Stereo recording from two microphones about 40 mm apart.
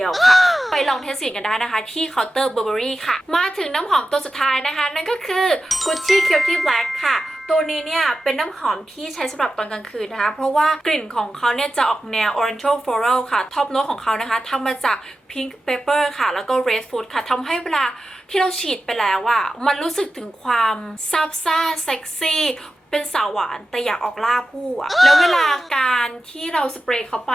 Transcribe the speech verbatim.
เดียวค่ะไปลองเทสกลิ่นกันได้นะคะที่เคาน์เตอร์เบอร์เบอรี่ค่ะมาถึงน้ำหอมตัวสุดท้ายนะคะนั่นก็คือ Gucci Cutie Black ค่ะตัวนี้เนี่ยเป็นน้ำหอมที่ใช้สำหรับตอนกลางคืนนะคะเพราะว่ากลิ่นของเขาเนี่ยจะออกแนว Oriental Floral ค่ะท็อปโน้ตของเขานะคะทำมาจาก Pink Pepper ค่ะแล้วก็ Red Food ค่ะทำให้เวลาที่เราฉีดไปแล้วอะมันรู้สึกถึงความซาบซ่าเซ็กซี่เป็นสาวหวานแต่อยากออกล่าผู้อะแล้วเวลาการที่เราสเปรย์เขาไป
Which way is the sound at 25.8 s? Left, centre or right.
Centre.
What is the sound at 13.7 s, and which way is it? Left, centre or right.
Speech, centre.